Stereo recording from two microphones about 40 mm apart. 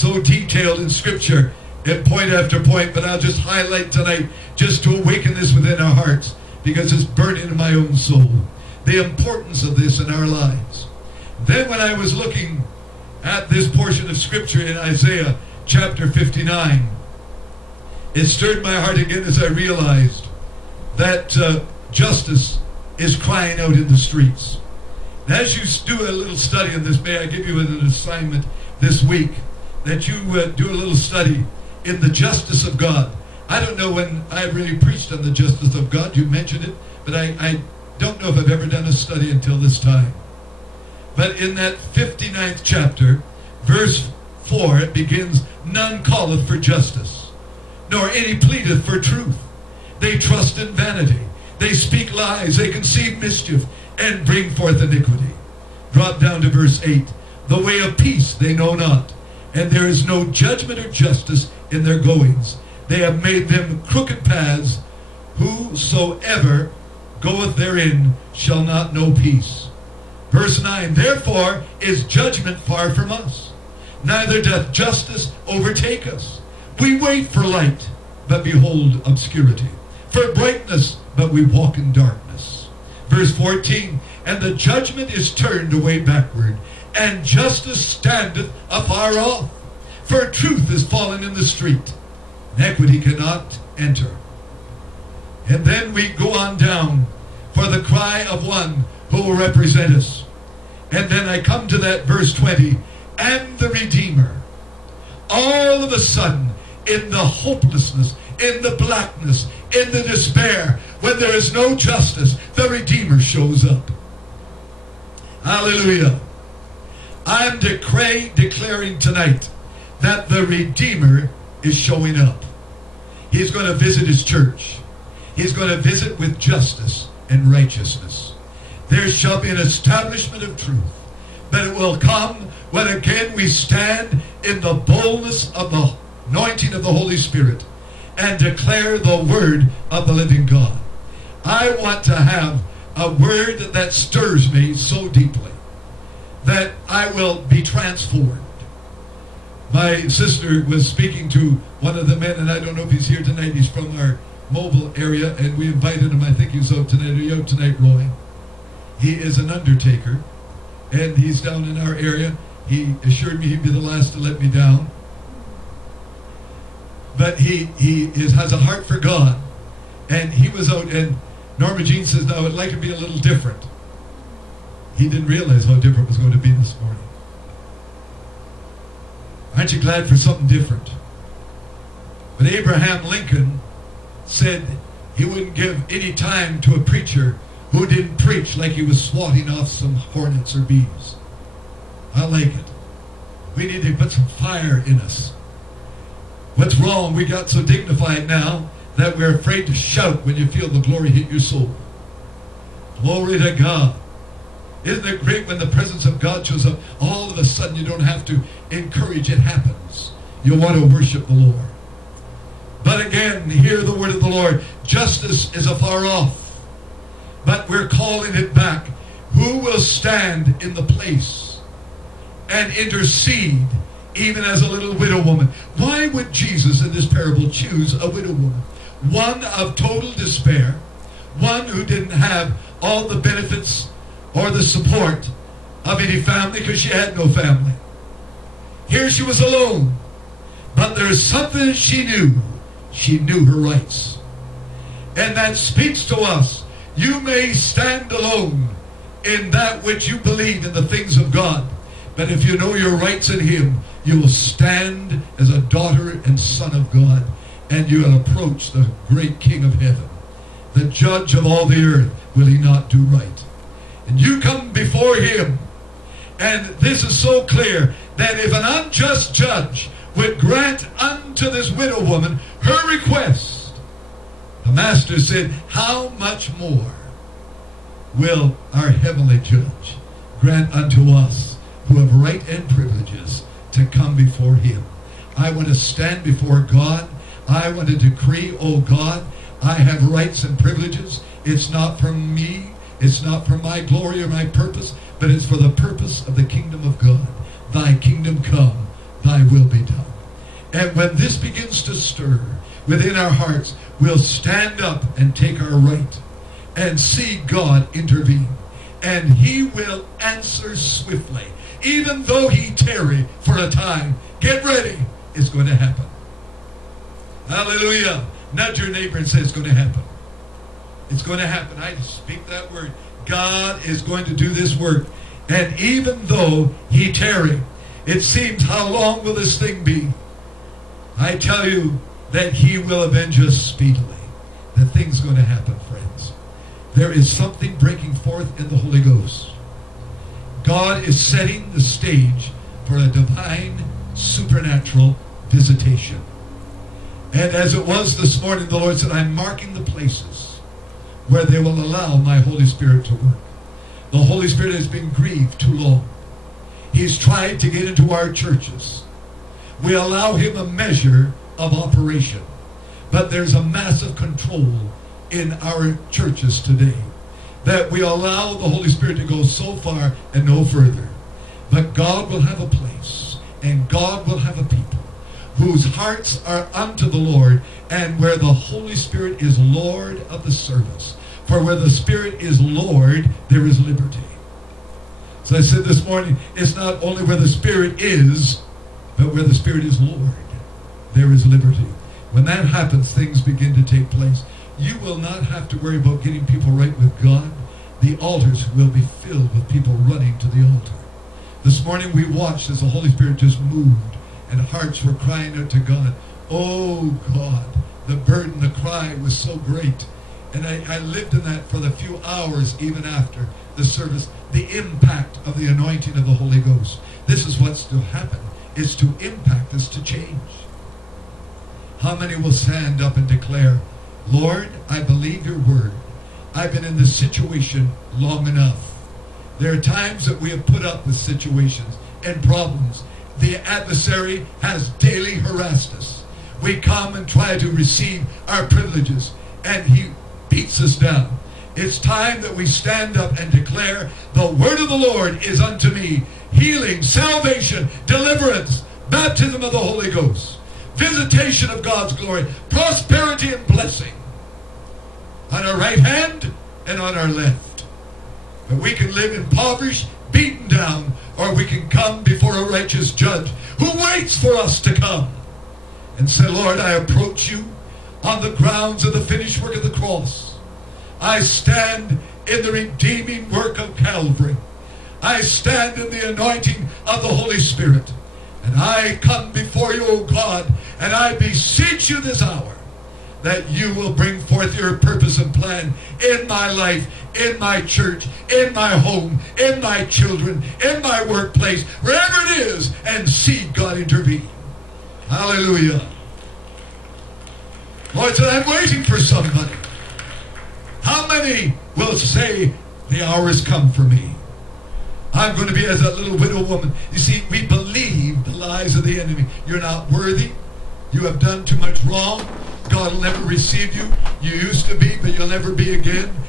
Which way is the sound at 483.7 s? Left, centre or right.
Right.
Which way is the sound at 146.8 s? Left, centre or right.
Right.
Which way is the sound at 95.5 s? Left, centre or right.
Right.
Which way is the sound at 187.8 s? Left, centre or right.
Right.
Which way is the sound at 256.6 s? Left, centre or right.
Right.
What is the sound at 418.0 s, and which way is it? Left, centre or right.
A man's voice, right.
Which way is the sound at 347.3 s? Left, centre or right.
Right.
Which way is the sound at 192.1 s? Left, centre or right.
Right.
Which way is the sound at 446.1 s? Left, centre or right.
Right.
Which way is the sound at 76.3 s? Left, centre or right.
Right.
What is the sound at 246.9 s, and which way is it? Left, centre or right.
A man's voice, right.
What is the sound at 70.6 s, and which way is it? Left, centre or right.
A man's voice, right.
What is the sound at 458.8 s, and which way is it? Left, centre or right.
A man's voice, right.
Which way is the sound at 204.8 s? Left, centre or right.
Right.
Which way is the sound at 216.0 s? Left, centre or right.
Right.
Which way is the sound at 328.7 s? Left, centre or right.
Right.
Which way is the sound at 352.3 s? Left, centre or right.
Right.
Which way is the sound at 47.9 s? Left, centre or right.
Right.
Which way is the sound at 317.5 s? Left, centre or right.
Right.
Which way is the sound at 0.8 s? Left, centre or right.
Right.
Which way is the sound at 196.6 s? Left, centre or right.
Right.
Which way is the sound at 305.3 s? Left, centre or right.
Right.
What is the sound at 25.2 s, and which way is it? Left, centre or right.
A man's voice, right.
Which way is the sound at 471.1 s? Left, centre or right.
Right.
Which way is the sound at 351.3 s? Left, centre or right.
Right.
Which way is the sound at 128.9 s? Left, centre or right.
Right.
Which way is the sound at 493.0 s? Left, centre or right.
Right.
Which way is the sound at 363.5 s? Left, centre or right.
Right.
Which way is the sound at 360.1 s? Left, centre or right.
Right.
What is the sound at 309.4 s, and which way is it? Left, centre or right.
A man's voice, right.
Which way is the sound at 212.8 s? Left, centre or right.
Right.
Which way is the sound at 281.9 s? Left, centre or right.
Right.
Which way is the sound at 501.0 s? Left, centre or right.
Right.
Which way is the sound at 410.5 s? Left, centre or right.
Right.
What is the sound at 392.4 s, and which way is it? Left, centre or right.
A man's voice, right.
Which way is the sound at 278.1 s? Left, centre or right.
Right.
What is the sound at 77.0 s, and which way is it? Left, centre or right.
A man's voice, right.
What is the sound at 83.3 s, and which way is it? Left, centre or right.
A man's voice, right.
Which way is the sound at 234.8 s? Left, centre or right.
Right.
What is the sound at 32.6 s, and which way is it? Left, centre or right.
A man's voice, right.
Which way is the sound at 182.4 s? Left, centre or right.
Right.